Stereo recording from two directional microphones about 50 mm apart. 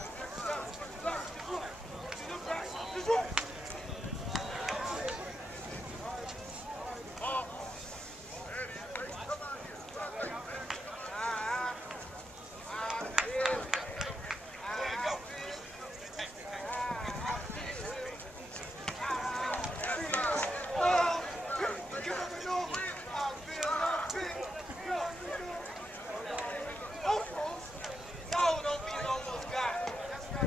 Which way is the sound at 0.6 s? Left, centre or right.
Left.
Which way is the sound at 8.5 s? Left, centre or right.
Left.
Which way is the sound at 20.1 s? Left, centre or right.
Left.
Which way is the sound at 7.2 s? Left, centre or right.
Left.